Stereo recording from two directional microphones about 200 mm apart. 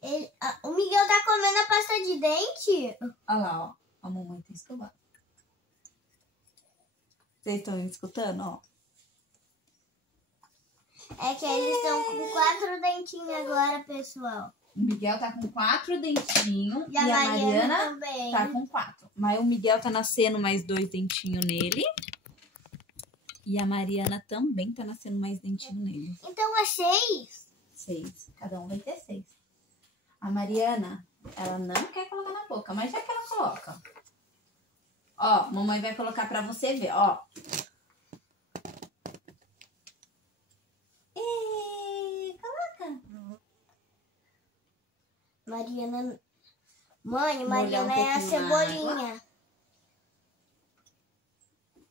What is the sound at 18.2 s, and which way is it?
Speech, 15° left (ahead or behind).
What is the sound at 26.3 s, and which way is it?
A child's voice, 10° right (ahead or behind).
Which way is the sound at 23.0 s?
30° left (ahead or behind).